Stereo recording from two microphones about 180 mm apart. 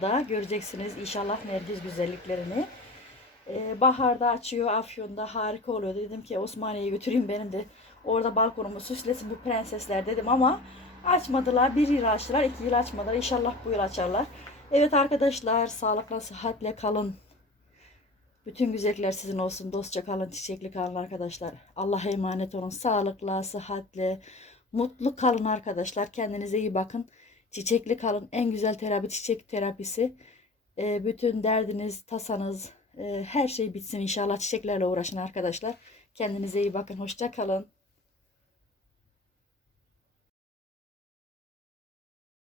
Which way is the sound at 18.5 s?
35° left (ahead or behind).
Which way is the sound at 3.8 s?
40° left (ahead or behind).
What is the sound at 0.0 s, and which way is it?
Speech, 35° left (ahead or behind).